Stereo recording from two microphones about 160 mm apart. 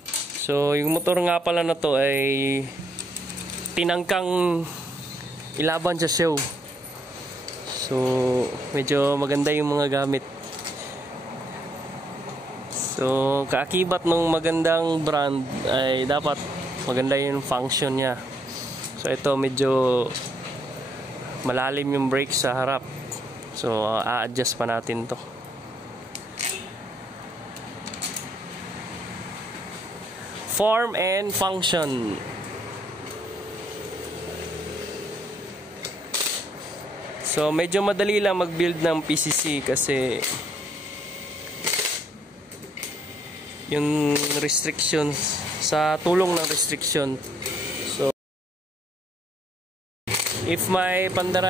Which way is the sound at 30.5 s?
15° right (ahead or behind).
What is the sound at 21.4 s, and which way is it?
Speech, 15° right (ahead or behind).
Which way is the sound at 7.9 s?
20° right (ahead or behind).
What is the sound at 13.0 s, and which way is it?
Speech, 15° right (ahead or behind).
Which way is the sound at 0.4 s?
15° right (ahead or behind).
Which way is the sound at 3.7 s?
5° right (ahead or behind).